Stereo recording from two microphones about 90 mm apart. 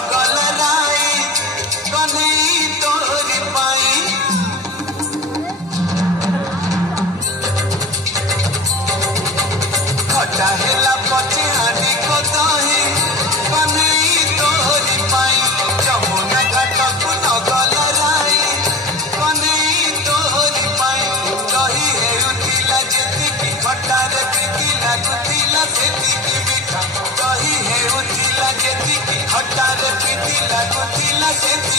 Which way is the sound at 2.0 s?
40° right (ahead or behind).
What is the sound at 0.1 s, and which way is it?
Music, 40° right (ahead or behind).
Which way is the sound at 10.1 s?
40° right (ahead or behind).